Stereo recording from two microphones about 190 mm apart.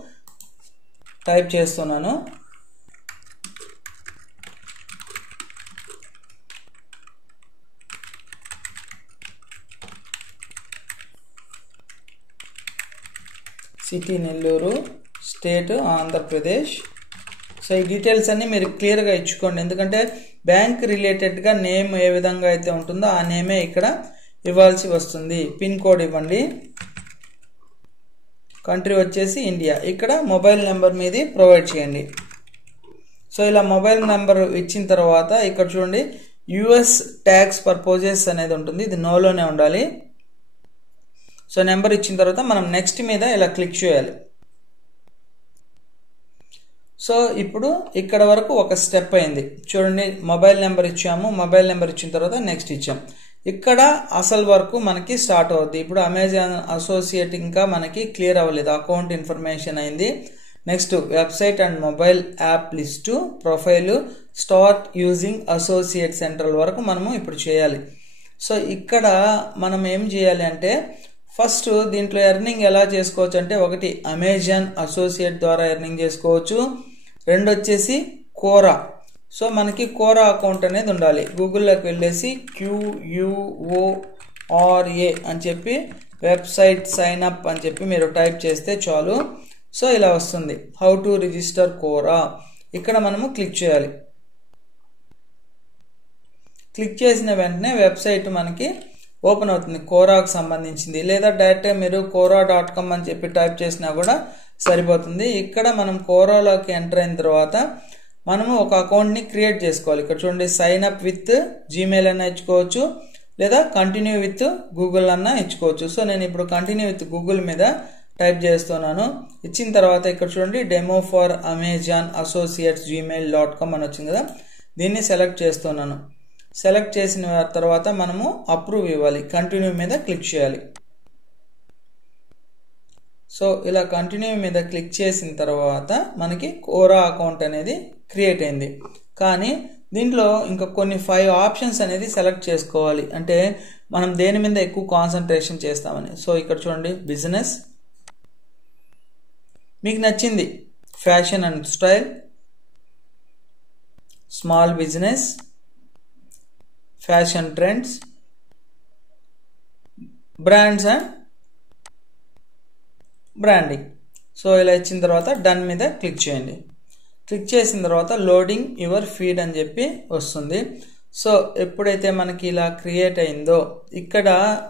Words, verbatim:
Type చేస్తున్నాను. City Nellore, state Andhra Pradesh. So ఈ details అన్నీ మీరు క్లియర్గా ఇచ్చుకోండి, ఎందుకంటే బ్యాంక్ రిలేటెడ్గా నేమ్ ఏ విధంగా అయితే ఉంటుందో ఆ నేమే ఇక్కడ ఇవ్వాల్సి వస్తుంది. పిన్ కోడ్ ఇవ్వండి. కంట్రీ వచ్చేసి ఇండియా. ఇక్కడ మొబైల్ నెంబర్ మీది ప్రొవైడ్ చేయండి. సో ఇలా మొబైల్ నెంబర్ ఇచ్చిన తర్వాత ఇక్కడ చూడండి యుఎస్ ట్యాక్స్ పర్పజెస్ అనేది ఉంటుంది, ఇది నోలోనే ఉండాలి. సో నెంబర్ ఇచ్చిన తర్వాత మనం నెక్స్ట్ మీద ఇలా క్లిక్ చేయాలి. సో ఇప్పుడు ఇక్కడ వరకు ఒక స్టెప్ అయింది చూడండి. మొబైల్ నెంబర్ ఇచ్చాము, మొబైల్ నెంబర్ ఇచ్చిన తర్వాత నెక్స్ట్ ఇచ్చాం. ఇక్కడ అసలు వరకు మనకి స్టార్ట్ అవుద్ది. ఇప్పుడు అమెజాన్ అసోసియేట్ ఇంకా మనకి క్లియర్ అవ్వలేదు, అకౌంట్ ఇన్ఫర్మేషన్ అయింది. Next website and mobile app list, profile, start using associate central వరకు మనము ఇప్పుడు చేయాలి. సో ఇక్కడ మనం ఏం చేయాలి అంటే ఫస్ట్ దీంట్లో ఎర్నింగ్ ఎలా చేసుకోవచ్చు అంటే ఒకటి అమెజాన్ అసోసియేట్ ద్వారా ఎర్నింగ్ చేసుకోవచ్చు, రెండు వచ్చేసి కోరా. సో మనకి కోరా అకౌంట్ అనేది ఉండాలి. గూగుల్లోకి వెళ్ళేసి క్యూయూఓఆర్ఏ అని చెప్పి వెబ్సైట్ సైన్ అప్ అని చెప్పి మీరు టైప్ చేస్తే చాలు. సో ఇలా వస్తుంది హౌ టు రిజిస్టర్ కోరా. ఇక్కడ మనము క్లిక్ చేయాలి. క్లిక్ చేసిన వెంటనే వెబ్సైట్ మనకి ఓపెన్ అవుతుంది కోరాకు సంబంధించింది, లేదా డైరెక్ట్గా మీరు కోరా డాట్ కామ్ అని చెప్పి టైప్ చేసినా కూడా సరిపోతుంది. ఇక్కడ మనం కోరాలోకి ఎంటర్ అయిన తర్వాత మనము ఒక అకౌంట్ని క్రియేట్ చేసుకోవాలి. ఇక్కడ చూడండి సైన్ అప్ విత్ జీమెయిల్ అన్నా ఇచ్చుకోవచ్చు, లేదా కంటిన్యూ విత్ గూగుల్ అన్నా ఇచ్చుకోవచ్చు. సో నేను ఇప్పుడు కంటిన్యూ విత్ గూగుల్ మీద టైప్ చేస్తున్నాను. ఇచ్చిన తర్వాత ఇక్కడ చూడండి demo for Amazon associates Gmail dot com అని వచ్చింది కదా, దీన్ని సెలెక్ట్ చేస్తున్నాను. సెలెక్ట్ చేసిన తర్వాత మనము అప్రూవ్ ఇవ్వాలి, కంటిన్యూ మీద క్లిక్ చేయాలి. సో ఇలా కంటిన్యూ మీద క్లిక్ చేసిన తర్వాత మనకి కోరా అకౌంట్ అనేది క్రియేట్ అయింది. కానీ దీంట్లో ఇంకా కొన్ని ఫైవ్ ఆప్షన్స్ అనేది సెలెక్ట్ చేసుకోవాలి, అంటే మనం దేని మీద ఎక్కువ కాన్సన్ట్రేషన్ చేస్తామని. సో ఇక్కడ చూడండి బిజినెస్, మీకు నచ్చింది fashion and style, small business, fashion trends, brands and branding. So ఇలా ఇచ్చిన తర్వాత డన్ మీద క్లిక్ చేయండి. క్లిక్ చేసిన తర్వాత లోడింగ్ యువర్ ఫీడ్ అని చెప్పి వస్తుంది. సో ఎప్పుడైతే మనకి ఇలా క్రియేట్ అయిందో ఇక్కడ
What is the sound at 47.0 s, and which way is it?
Speech, 35° left (ahead or behind).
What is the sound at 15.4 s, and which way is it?
Speech, 40° left (ahead or behind).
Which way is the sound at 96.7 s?
35° left (ahead or behind).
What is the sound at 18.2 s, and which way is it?
Speech, 35° left (ahead or behind).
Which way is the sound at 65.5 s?
35° left (ahead or behind).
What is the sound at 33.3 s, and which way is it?
Speech, 35° left (ahead or behind).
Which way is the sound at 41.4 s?
60° left (ahead or behind).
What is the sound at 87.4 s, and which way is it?
Speech, 35° left (ahead or behind).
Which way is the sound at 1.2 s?
35° left (ahead or behind).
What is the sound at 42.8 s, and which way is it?
Speech, 35° left (ahead or behind).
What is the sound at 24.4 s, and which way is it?
Speech, centre (ahead or behind).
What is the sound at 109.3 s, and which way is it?
Speech, 35° left (ahead or behind).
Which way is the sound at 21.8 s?
35° left (ahead or behind).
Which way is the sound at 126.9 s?
35° left (ahead or behind).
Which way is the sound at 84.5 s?
40° left (ahead or behind).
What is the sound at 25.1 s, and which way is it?
Speech, 35° left (ahead or behind).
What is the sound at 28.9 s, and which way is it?
Speech, 35° left (ahead or behind).